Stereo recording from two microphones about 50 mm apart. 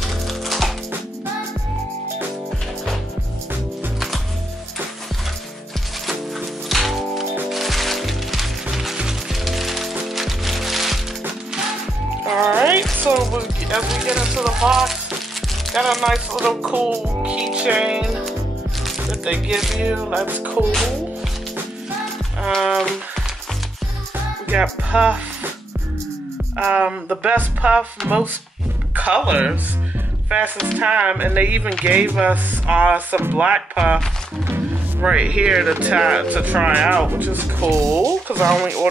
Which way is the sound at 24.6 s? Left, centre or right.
Right.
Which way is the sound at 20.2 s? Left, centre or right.
Right.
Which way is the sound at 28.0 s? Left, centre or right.
Right.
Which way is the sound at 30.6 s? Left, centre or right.
Right.